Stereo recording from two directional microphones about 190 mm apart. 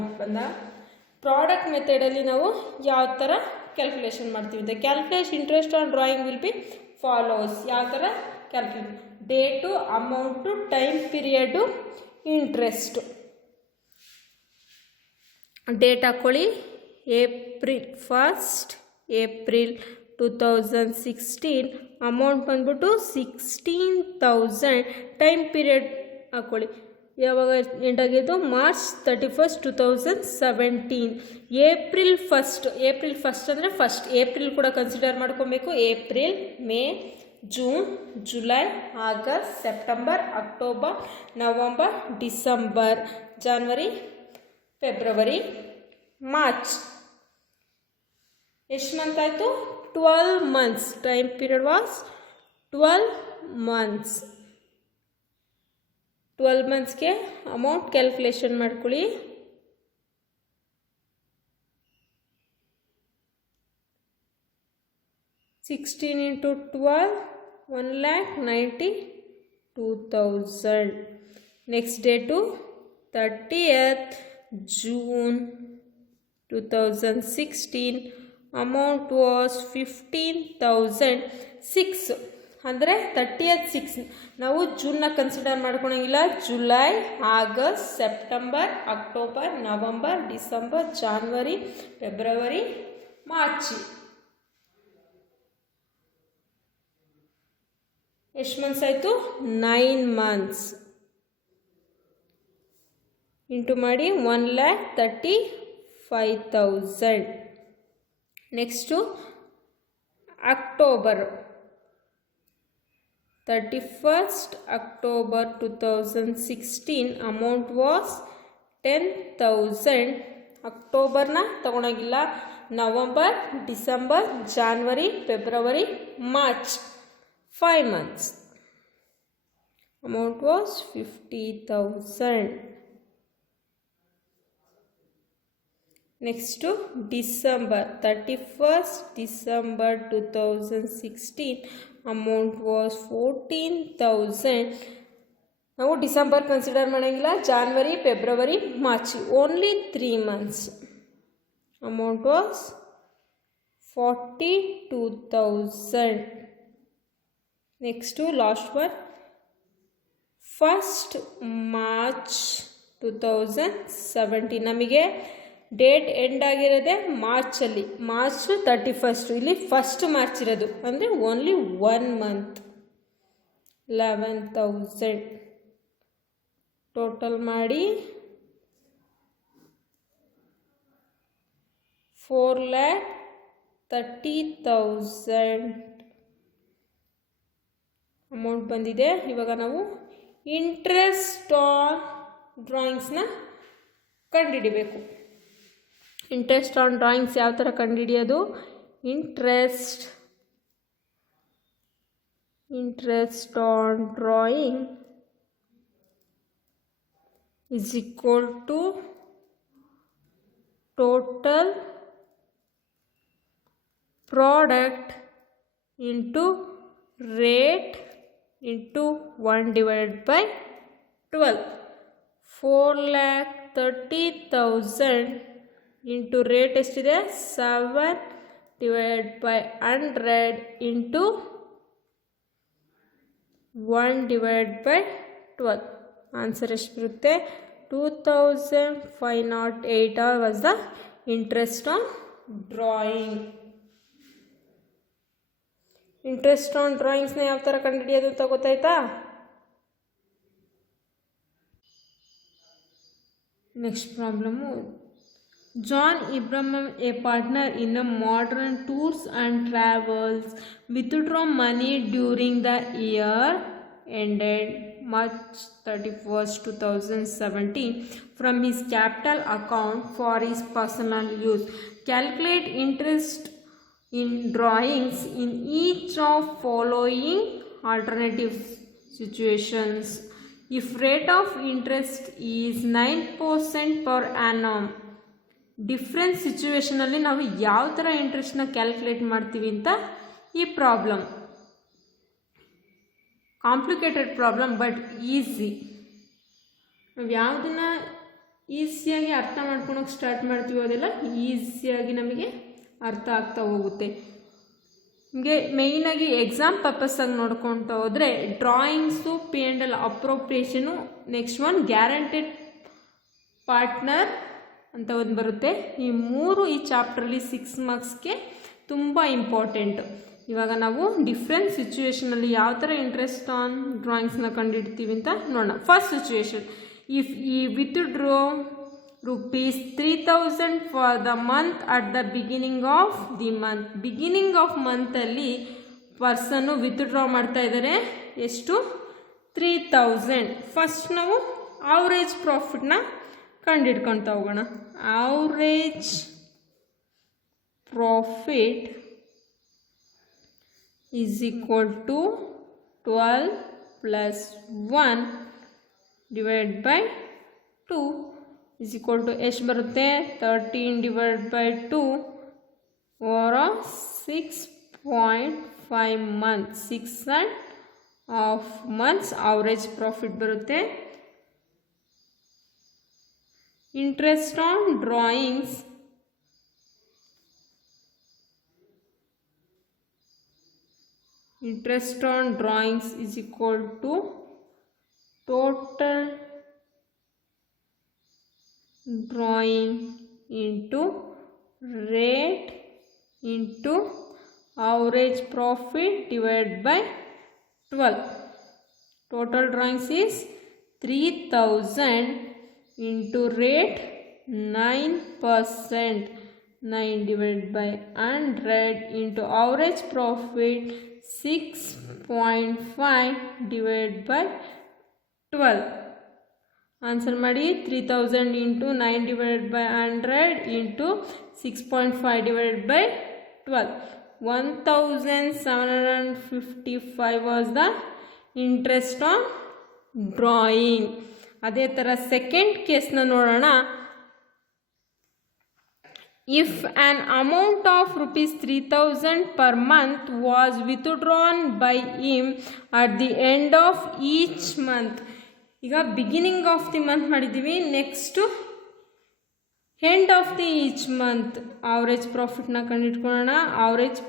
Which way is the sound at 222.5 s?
30° left (ahead or behind).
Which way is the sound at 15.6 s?
40° left (ahead or behind).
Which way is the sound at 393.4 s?
40° left (ahead or behind).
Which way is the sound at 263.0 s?
30° left (ahead or behind).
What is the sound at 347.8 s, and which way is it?
A woman's voice, 35° left (ahead or behind).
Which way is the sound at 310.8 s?
30° left (ahead or behind).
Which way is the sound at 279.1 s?
20° left (ahead or behind).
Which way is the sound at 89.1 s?
40° left (ahead or behind).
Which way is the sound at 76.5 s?
40° left (ahead or behind).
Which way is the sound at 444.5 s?
45° left (ahead or behind).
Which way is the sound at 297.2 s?
35° left (ahead or behind).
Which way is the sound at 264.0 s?
30° left (ahead or behind).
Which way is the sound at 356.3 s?
35° left (ahead or behind).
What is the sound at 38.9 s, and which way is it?
A woman's voice, 20° left (ahead or behind).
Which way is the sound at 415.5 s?
40° left (ahead or behind).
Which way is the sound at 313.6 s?
35° left (ahead or behind).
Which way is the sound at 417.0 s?
30° left (ahead or behind).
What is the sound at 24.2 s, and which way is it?
A woman's voice, 40° left (ahead or behind).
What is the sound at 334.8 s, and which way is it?
A woman's voice, 30° left (ahead or behind).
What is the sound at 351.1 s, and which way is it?
A woman's voice, 35° left (ahead or behind).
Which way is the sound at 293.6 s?
20° left (ahead or behind).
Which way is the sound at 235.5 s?
20° left (ahead or behind).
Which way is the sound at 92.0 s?
35° left (ahead or behind).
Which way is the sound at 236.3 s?
15° left (ahead or behind).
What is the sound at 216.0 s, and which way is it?
A woman's voice, 40° left (ahead or behind).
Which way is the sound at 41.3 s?
40° left (ahead or behind).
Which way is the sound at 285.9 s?
20° left (ahead or behind).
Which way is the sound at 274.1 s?
15° left (ahead or behind).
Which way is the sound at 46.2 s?
10° left (ahead or behind).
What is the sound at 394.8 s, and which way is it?
A woman's voice, 30° left (ahead or behind).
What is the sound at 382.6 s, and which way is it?
A woman's voice, 35° left (ahead or behind).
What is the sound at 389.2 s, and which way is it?
A woman's voice, 30° left (ahead or behind).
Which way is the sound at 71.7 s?
35° left (ahead or behind).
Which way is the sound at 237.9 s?
15° left (ahead or behind).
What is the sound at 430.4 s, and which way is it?
A woman's voice, 30° left (ahead or behind).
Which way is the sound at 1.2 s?
30° left (ahead or behind).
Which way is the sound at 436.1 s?
35° left (ahead or behind).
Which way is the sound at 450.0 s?
30° left (ahead or behind).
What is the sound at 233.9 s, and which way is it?
Mantra, 25° left (ahead or behind).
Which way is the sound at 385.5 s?
25° left (ahead or behind).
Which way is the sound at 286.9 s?
20° left (ahead or behind).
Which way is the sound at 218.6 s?
35° left (ahead or behind).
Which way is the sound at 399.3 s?
30° left (ahead or behind).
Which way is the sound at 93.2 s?
25° left (ahead or behind).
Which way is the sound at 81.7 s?
25° left (ahead or behind).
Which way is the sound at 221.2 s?
40° left (ahead or behind).